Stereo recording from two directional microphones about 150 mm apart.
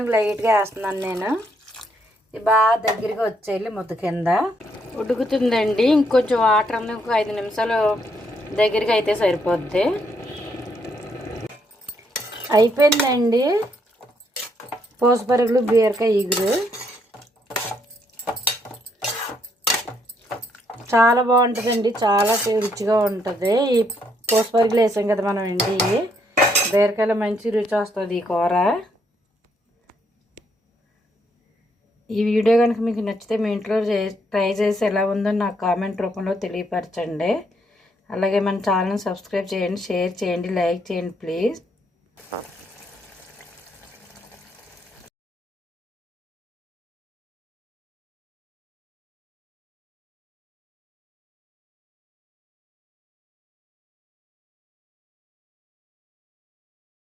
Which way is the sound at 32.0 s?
Centre (ahead or behind).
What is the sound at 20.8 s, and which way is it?
Speech, 20° right (ahead or behind).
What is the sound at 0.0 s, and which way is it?
A woman's voice, 15° right (ahead or behind).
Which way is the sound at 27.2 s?
5° right (ahead or behind).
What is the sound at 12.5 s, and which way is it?
Speech, 25° right (ahead or behind).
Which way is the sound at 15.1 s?
20° right (ahead or behind).